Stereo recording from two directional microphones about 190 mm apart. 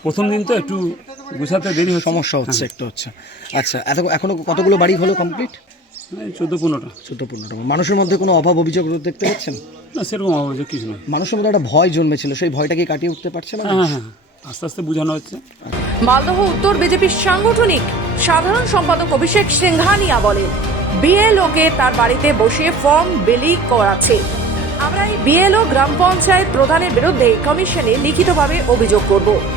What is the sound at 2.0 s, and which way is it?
Speech, 65° left (ahead or behind).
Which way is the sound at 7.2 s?
65° left (ahead or behind).